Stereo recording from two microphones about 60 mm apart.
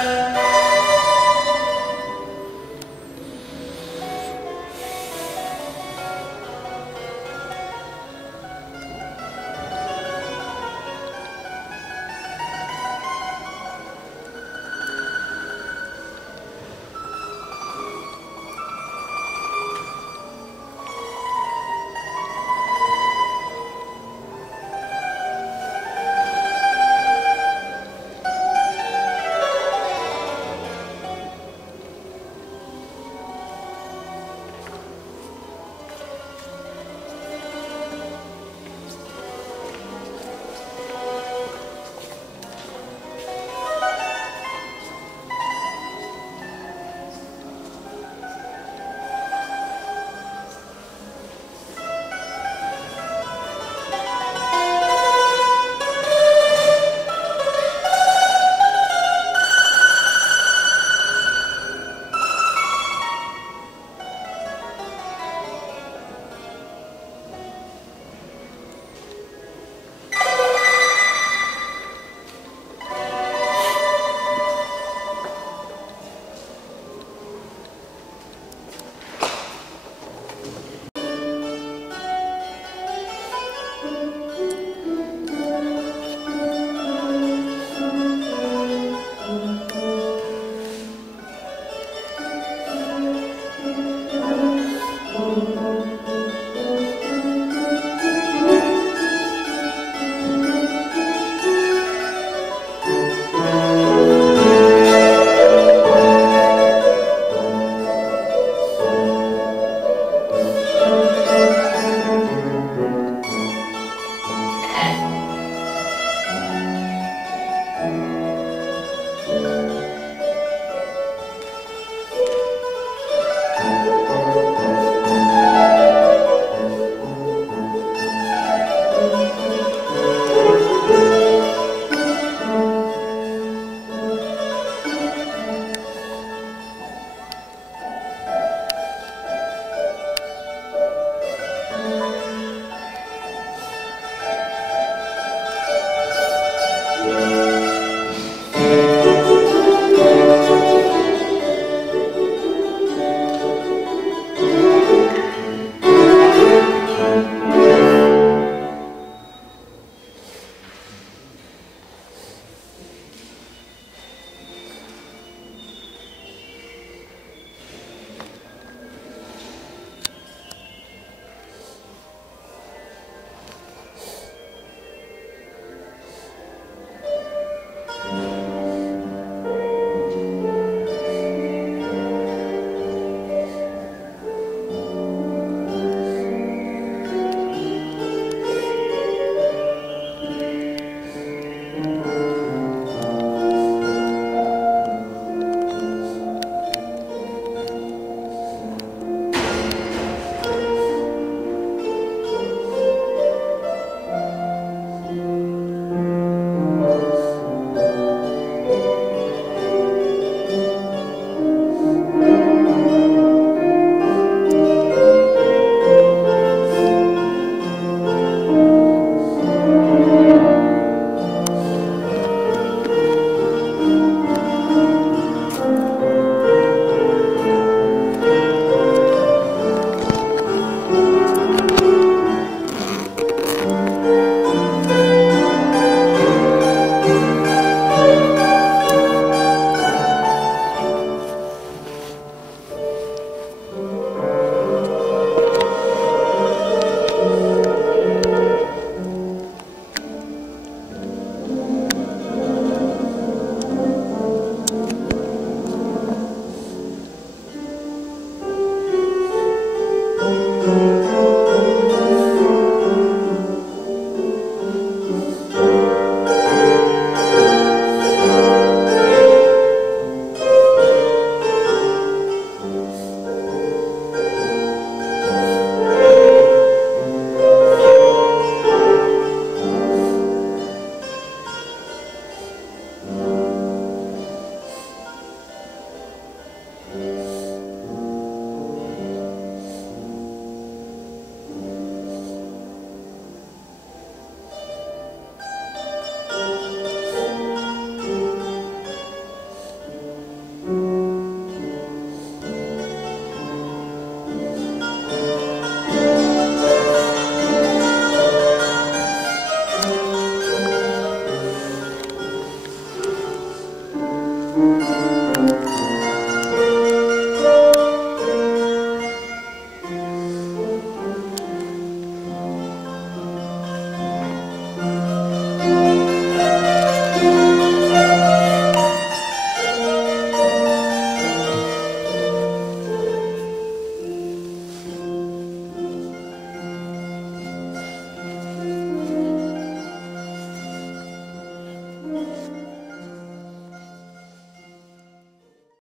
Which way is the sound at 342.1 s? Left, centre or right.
Centre.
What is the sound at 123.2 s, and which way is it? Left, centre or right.
Mandolin, centre.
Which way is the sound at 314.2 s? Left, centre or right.
Centre.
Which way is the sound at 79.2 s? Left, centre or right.
Centre.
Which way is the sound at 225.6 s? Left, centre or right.
Centre.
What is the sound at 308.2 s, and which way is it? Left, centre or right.
Music, left.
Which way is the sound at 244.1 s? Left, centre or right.
Centre.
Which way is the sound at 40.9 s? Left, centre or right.
Centre.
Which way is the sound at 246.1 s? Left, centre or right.
Centre.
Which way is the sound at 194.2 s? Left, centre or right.
Centre.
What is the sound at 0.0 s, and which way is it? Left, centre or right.
Music, centre.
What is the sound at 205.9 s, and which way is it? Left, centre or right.
Music, centre.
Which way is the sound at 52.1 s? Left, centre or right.
Centre.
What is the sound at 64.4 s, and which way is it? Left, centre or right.
Harpsichord, centre.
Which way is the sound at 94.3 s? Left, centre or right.
Centre.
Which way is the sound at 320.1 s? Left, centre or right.
Centre.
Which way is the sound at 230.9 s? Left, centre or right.
Right.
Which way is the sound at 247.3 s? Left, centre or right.
Right.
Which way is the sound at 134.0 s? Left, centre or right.
Centre.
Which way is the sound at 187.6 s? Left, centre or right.
Centre.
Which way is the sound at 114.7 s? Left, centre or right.
Centre.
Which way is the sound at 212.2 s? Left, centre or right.
Centre.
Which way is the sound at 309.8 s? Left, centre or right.
Left.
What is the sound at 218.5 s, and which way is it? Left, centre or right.
Music, centre.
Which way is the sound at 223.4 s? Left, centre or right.
Centre.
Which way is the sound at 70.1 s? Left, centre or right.
Centre.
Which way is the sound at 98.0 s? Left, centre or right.
Centre.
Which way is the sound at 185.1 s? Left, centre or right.
Centre.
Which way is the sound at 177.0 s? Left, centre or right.
Centre.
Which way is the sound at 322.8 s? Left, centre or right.
Centre.